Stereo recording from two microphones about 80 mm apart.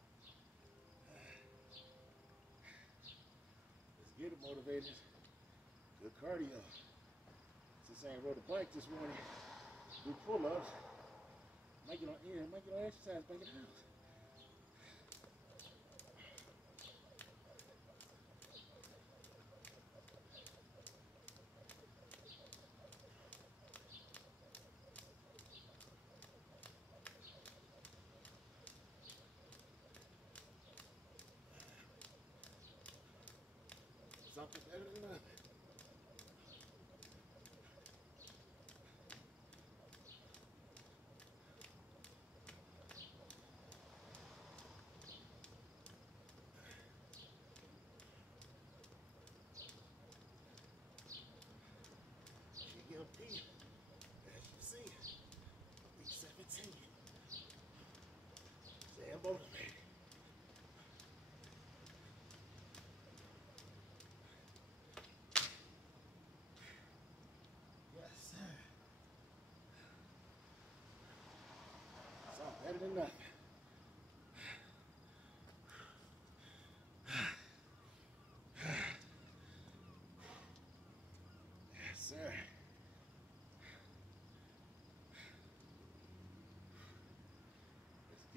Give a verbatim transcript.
Let's get it motivated. Good cardio. Since I ain't rode a bike this morning, do pull-ups. Might get on air, might get on exercise back in the house. Something better than nothing. G M P, as you see, I'll be seventeen. Stay motivated. Yes, sir. Something better than nothing. Yes, sir.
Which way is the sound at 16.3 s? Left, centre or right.
Left.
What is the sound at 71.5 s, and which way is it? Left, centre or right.
Vehicle, centre.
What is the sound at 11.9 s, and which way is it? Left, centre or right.
Speech, centre.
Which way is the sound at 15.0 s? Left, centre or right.
Left.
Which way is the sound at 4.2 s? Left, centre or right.
Centre.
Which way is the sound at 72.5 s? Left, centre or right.
Centre.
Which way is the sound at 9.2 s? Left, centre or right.
Centre.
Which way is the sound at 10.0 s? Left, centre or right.
Centre.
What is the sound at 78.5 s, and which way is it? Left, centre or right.
Gasp, centre.